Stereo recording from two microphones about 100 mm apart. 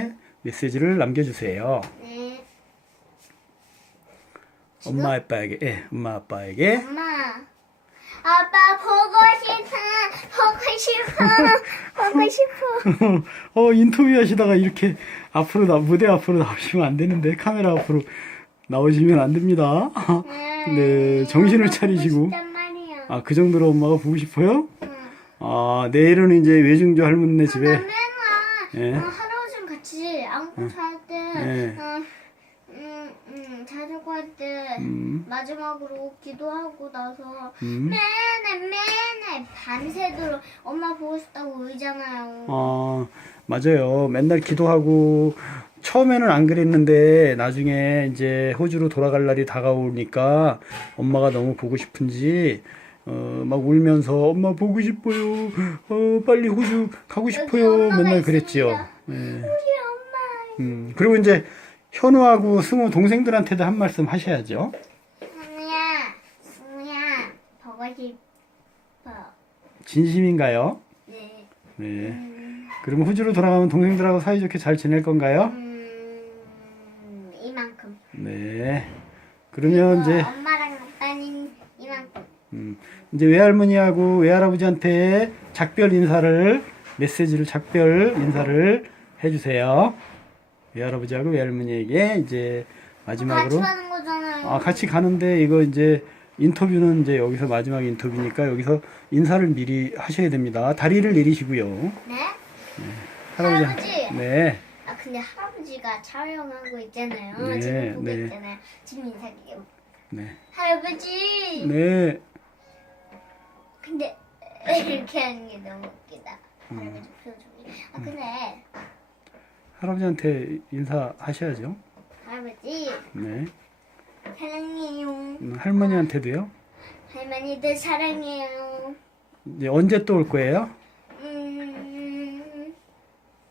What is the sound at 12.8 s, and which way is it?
Speech, centre (ahead or behind).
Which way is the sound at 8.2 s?
35° right (ahead or behind).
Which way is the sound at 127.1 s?
40° right (ahead or behind).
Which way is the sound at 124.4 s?
40° right (ahead or behind).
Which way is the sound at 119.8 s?
Centre (ahead or behind).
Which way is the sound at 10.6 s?
30° right (ahead or behind).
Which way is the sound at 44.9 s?
5° left (ahead or behind).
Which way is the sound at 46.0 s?
5° right (ahead or behind).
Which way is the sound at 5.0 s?
Centre (ahead or behind).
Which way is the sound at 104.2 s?
5° left (ahead or behind).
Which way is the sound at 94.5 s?
Centre (ahead or behind).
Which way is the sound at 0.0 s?
Centre (ahead or behind).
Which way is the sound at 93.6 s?
35° right (ahead or behind).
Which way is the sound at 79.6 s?
15° left (ahead or behind).